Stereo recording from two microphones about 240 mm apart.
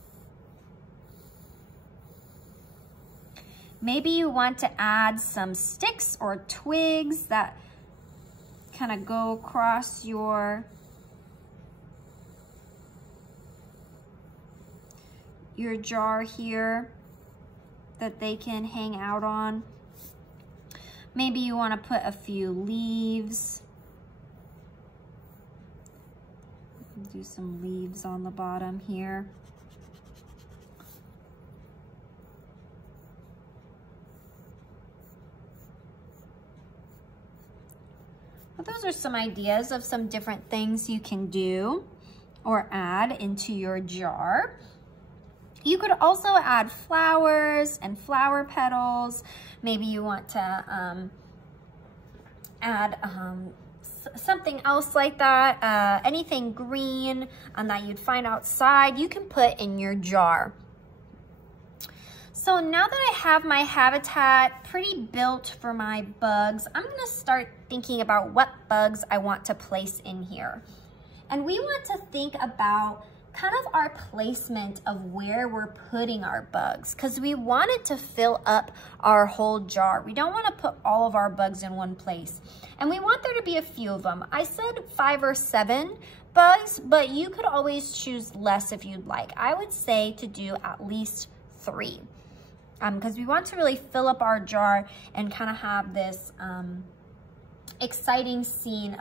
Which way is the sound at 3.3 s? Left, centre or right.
Centre.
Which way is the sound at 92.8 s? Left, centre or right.
Centre.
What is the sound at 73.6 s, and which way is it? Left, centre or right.
A woman's voice, centre.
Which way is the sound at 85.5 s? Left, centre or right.
Centre.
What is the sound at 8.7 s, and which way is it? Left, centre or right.
A woman's voice, centre.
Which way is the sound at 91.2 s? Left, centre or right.
Centre.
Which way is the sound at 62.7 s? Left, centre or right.
Centre.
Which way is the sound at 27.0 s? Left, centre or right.
Centre.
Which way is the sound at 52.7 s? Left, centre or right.
Centre.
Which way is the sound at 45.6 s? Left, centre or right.
Centre.